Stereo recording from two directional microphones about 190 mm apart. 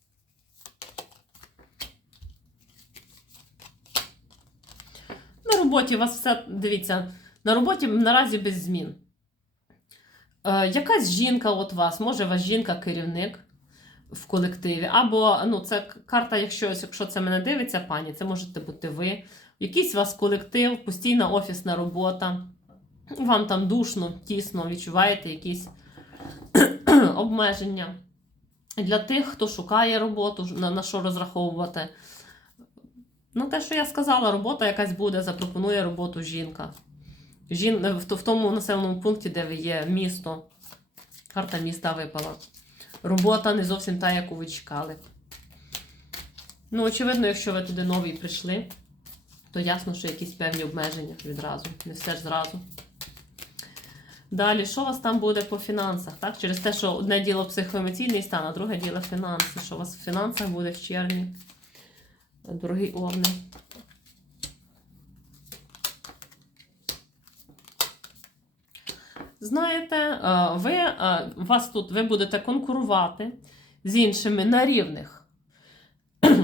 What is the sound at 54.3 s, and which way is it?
Speech, 20° left (ahead or behind).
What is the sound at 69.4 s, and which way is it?
Speech, 20° left (ahead or behind).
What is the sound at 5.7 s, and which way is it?
Speech, 25° left (ahead or behind).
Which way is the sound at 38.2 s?
15° left (ahead or behind).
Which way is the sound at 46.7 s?
10° left (ahead or behind).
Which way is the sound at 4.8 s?
25° left (ahead or behind).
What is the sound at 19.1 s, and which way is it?
Speech, 20° left (ahead or behind).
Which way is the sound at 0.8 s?
30° left (ahead or behind).